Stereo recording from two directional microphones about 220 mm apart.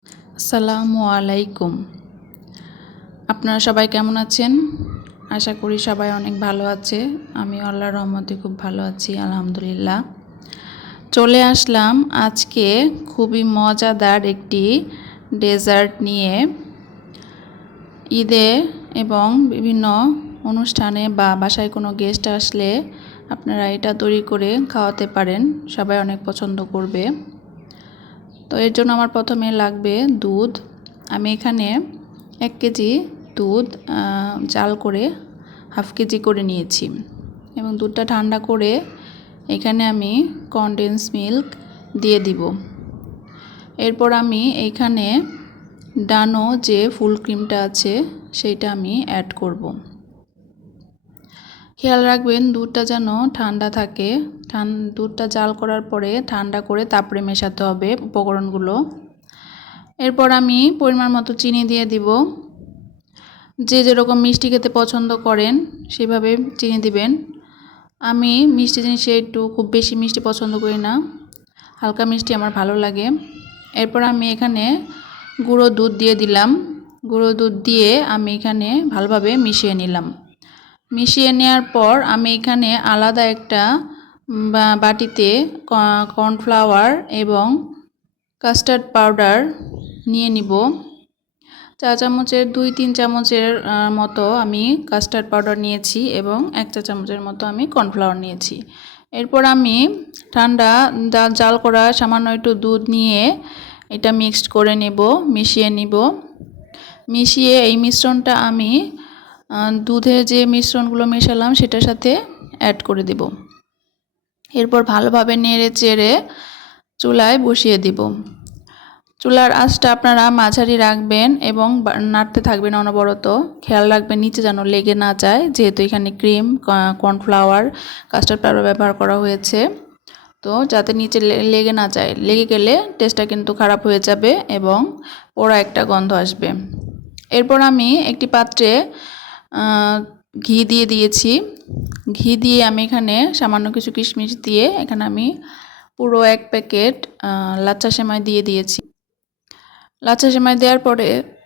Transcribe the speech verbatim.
আসসালামু আলাইকুম। আপনারা সবাই কেমন আছেন? আশা করি সবাই অনেক ভালো আছে। আমি আল্লাহর রহমতে খুব ভালো আছি, আলহামদুলিল্লাহ। চলে আসলাম আজকে খুবই মজাদার একটি ডেজার্ট নিয়ে। ঈদে এবং বিভিন্ন অনুষ্ঠানে বা বাসায় কোনো গেস্ট আসলে আপনারা এটা তৈরি করে খাওয়াতে পারেন, সবাই অনেক পছন্দ করবে। তো এর জন্য আমার প্রথমে লাগবে দুধ। আমি এখানে এক কেজি দুধ জাল করে হাফ কেজি করে নিয়েছি এবং দুধটা ঠান্ডা করে এখানে আমি কনডেন্স মিল্ক দিয়ে দিব। এরপর আমি এইখানে ডানো যে ফুল ক্রিমটা আছে সেইটা আমি অ্যাড করব। খেয়াল রাখবেন দুধটা যেন ঠান্ডা থাকে। দুধটা জাল করার পরে ঠান্ডা করে তারপরে মেশাতে হবে উপকরণগুলো। এরপর আমি পরিমাণ মতো চিনি দিয়ে দিব। যে যেরকম মিষ্টি খেতে পছন্দ করেন সেভাবে চিনি দিবেন। আমি মিষ্টি জিনিসে একটু খুব বেশি মিষ্টি পছন্দ করি না, হালকা মিষ্টি আমার ভালো লাগে। এরপর আমি এখানে গুঁড়ো দুধ দিয়ে দিলাম। গুঁড়ো দুধ দিয়ে আমি এখানে ভালোভাবে মিশিয়ে নিলাম। মিশিয়ে নেওয়ার পর আমি এখানে আলাদা একটা বাটিতে কর্নফ্লাওয়ার এবং কাস্টার্ড পাউডার নিয়ে নিব। চা চামচের দুই তিন চামচের মতো আমি কাস্টার্ড পাউডার নিয়েছি এবং এক চা চামচের মতো আমি কর্নফ্লাওয়ার নিয়েছি। এরপর আমি ঠান্ডা জাল করা সামান্য একটু দুধ নিয়ে এটা মিক্সড করে নেব, মিশিয়ে নিব। মিশিয়ে এই মিশ্রণটা আমি দুধে যে মিশ্রণগুলো মেশালাম সেটার সাথে অ্যাড করে দেব। এরপর ভালোভাবে নেড়ে চেড়ে চুলায় বসিয়ে দিব। চুলার আঁচটা আপনারা মাঝারি রাখবেন এবং নাড়তে থাকবেন অনবরত। খেয়াল রাখবেন নিচে যেন লেগে না যায়, যেহেতু এখানে ক্রিম, কর্নফ্লাওয়ার, কাস্টার্ড পাউডার ব্যবহার করা হয়েছে, তো যাতে নিচে লেগে না যায়। লেগে গেলে টেস্টটা কিন্তু খারাপ হয়ে যাবে এবং পোড়া একটা গন্ধ আসবে। এরপর আমি একটি পাত্রে ঘি দিয়ে দিয়েছি। ঘি দিয়ে আমি এখানে সামান্য কিছু কিশমিশ দিয়ে এখানে আমি পুরো এক প্যাকেট লাচ্ছা সেমাই দিয়ে দিয়েছি। লাচ্ছা সেমাই দেওয়ার পরে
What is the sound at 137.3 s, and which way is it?
A woman's voice, 45° left (ahead or behind).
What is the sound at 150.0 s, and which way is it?
A woman's voice, 45° left (ahead or behind).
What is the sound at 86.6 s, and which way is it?
Speech, 40° left (ahead or behind).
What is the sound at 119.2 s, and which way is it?
Speech, 45° left (ahead or behind).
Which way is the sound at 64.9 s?
35° left (ahead or behind).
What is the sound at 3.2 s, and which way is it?
A woman's voice, 40° left (ahead or behind).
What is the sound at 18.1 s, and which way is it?
A woman's voice, 40° left (ahead or behind).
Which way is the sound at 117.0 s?
40° left (ahead or behind).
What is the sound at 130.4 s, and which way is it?
A woman's voice, 40° left (ahead or behind).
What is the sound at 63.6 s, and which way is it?
A woman's voice, 35° left (ahead or behind).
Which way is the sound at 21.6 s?
40° left (ahead or behind).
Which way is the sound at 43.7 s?
35° left (ahead or behind).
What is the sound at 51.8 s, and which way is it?
A woman's voice, 40° left (ahead or behind).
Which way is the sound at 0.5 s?
40° left (ahead or behind).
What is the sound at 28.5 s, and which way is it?
Speech, 35° left (ahead or behind).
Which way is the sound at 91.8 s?
35° left (ahead or behind).